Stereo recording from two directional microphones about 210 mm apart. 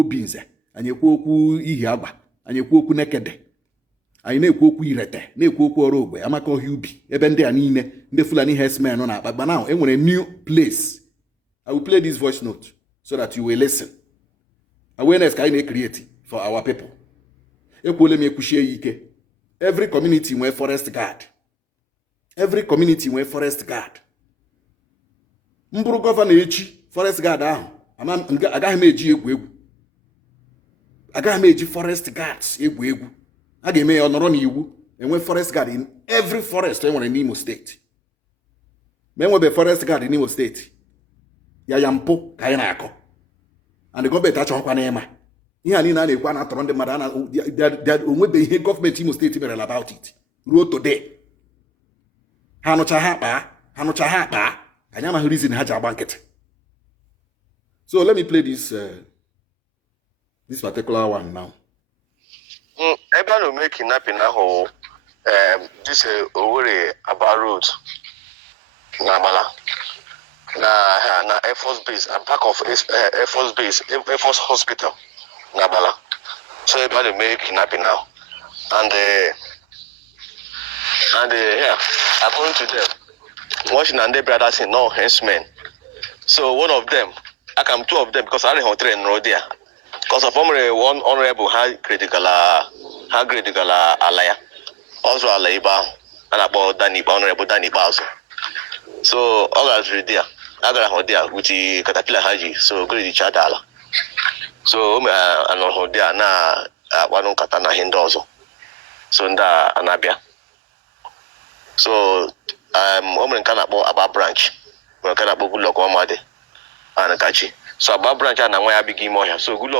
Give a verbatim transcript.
obi nze, anyị ekwu okwu ihi agba, anyị ekwu okwu nekede, anyị na-ekwu okwu irete, na-ekwu okwu ọrụ ogbe, amaka ọhịa ubi, ebe ndị a niile ndị Fulani herdsmen nọ na-akpa. But now enwere new place. I will play this voice note so that you will listen. Awareness ka anyị na-create for our people. Ekwuole m ekwuchie ike. Every community nwere forest guard. Every community nwere forest guard. Mbụrụ gọvanọ echi forest guard ahụ agaghị m eji egwu egwu. Agaghị m eji forest guards egwu egwu. A ga-eme ya ọnọrọ n'iwu. Enwe forest guard in every forest enwere n'Imo State. Ma enwebe forest guard in Imo State. Ya ya mpụ ka anyị na-akọ. And the government achọkwa n'ịma. Ihe a niile a na-ekwu a na-atọrọ ndị mmadụ onwebe ihe gọọmenti Imo State mere about it ruo today. Ha nụcha ha akpa, ha nụcha ha akpa, anyị amaghị reason ha ji agba nkịtị. So let me play this uh, this particular one now. Ebe no make kidnapping ahụ um this Owerri Aba Road na Amala na na Air Force Base and park of uh, Air Force Base, Air Force Hospital na Amala. So ebe no make kidnapping now. And uh, and uh, yeah, according to them, watching and they brothers in no henchmen. So one of them, I come two of them because I don't train no there. Because of one honorable high critical high critical alaya. Also Alaiba and about Danny Honorable Danny Basso. So all guys read there. I got a there with the Caterpillar Haji, so go to the Chadala. So I know there na one Katana Hindozo. So nda Anabia. So um woman can about branch. We can about good luck one mother and catchy. So about branch and I begin more. So good luck.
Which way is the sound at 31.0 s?
10° left (ahead or behind).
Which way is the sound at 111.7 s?
55° right (ahead or behind).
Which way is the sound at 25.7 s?
15° left (ahead or behind).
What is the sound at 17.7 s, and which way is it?
A man's voice, 10° left (ahead or behind).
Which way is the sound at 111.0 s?
50° right (ahead or behind).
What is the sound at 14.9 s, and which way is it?
A man's voice, 10° left (ahead or behind).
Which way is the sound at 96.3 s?
55° right (ahead or behind).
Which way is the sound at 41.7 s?
10° left (ahead or behind).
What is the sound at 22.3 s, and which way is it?
A man's voice, 10° left (ahead or behind).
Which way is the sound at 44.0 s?
10° left (ahead or behind).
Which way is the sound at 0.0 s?
10° left (ahead or behind).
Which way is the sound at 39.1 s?
10° left (ahead or behind).